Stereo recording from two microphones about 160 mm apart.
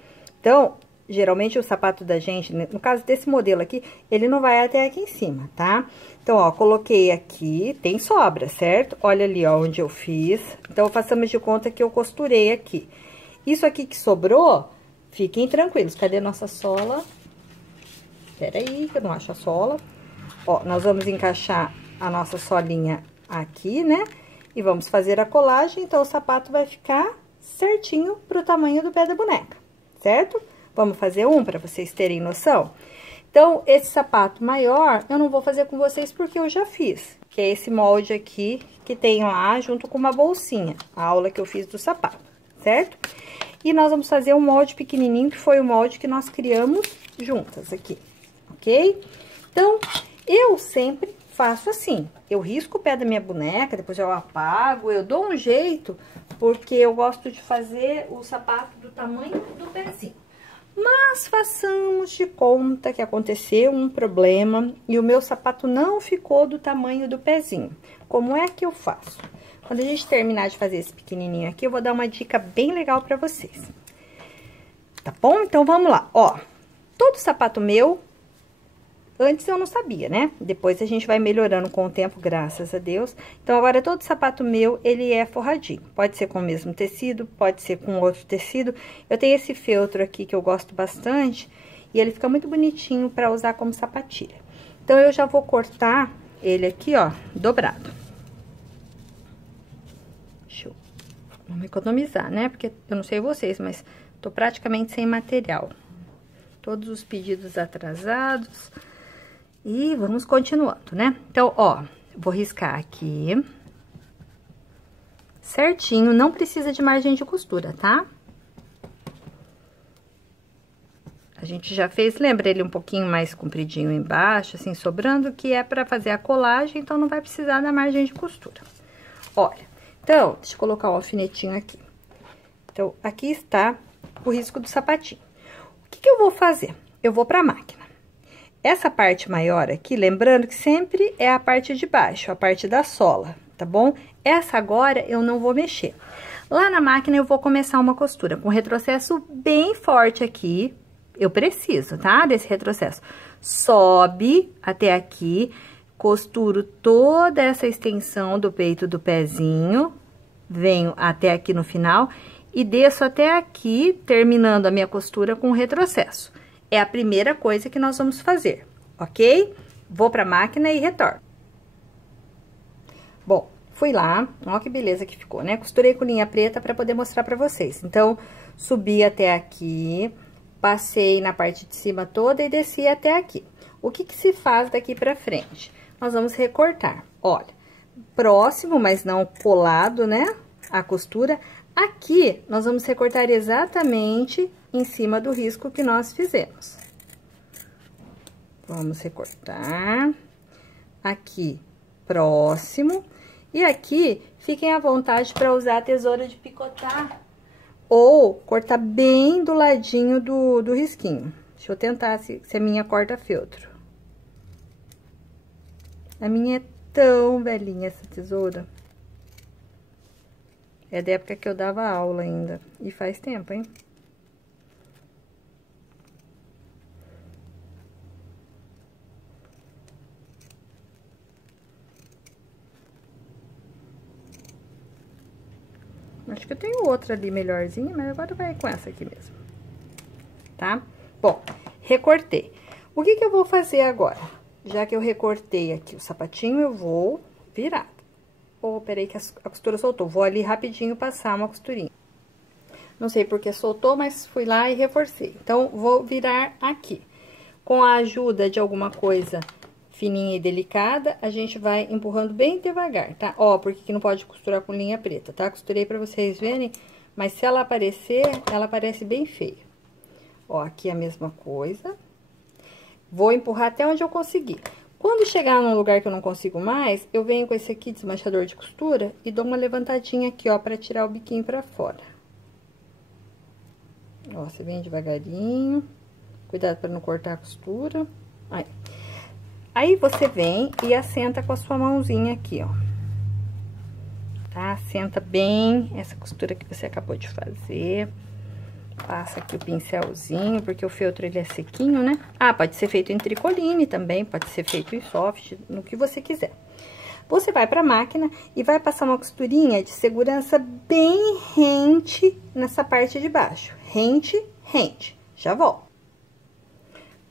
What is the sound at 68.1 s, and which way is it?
A woman's voice, 15° left (ahead or behind).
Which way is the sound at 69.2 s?
35° left (ahead or behind).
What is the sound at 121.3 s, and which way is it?
Speech, 10° right (ahead or behind).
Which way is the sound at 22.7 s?
15° left (ahead or behind).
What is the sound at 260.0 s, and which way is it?
Speech, 35° left (ahead or behind).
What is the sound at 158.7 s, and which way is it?
Speech, 10° right (ahead or behind).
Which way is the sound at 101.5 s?
5° left (ahead or behind).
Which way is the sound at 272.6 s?
25° left (ahead or behind).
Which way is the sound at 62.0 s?
25° left (ahead or behind).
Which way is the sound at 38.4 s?
10° left (ahead or behind).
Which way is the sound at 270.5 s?
25° left (ahead or behind).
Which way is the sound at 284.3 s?
30° left (ahead or behind).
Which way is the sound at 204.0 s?
25° left (ahead or behind).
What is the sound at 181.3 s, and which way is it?
A woman's voice, 20° left (ahead or behind).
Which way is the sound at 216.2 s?
20° left (ahead or behind).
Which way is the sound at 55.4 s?
20° left (ahead or behind).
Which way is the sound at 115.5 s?
20° left (ahead or behind).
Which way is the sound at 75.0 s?
5° right (ahead or behind).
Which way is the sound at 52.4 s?
Centre (ahead or behind).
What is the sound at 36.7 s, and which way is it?
Speech, 10° left (ahead or behind).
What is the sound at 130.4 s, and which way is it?
Speech, 25° left (ahead or behind).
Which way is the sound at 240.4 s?
10° left (ahead or behind).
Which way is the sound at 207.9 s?
20° left (ahead or behind).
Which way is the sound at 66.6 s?
55° right (ahead or behind).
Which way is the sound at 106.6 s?
Centre (ahead or behind).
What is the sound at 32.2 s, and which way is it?
Speech, 15° left (ahead or behind).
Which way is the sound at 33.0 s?
Centre (ahead or behind).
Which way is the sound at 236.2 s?
15° left (ahead or behind).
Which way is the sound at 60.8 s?
65° right (ahead or behind).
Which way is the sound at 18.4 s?
40° left (ahead or behind).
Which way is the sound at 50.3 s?
30° left (ahead or behind).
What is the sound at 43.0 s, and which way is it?
Speech, centre (ahead or behind).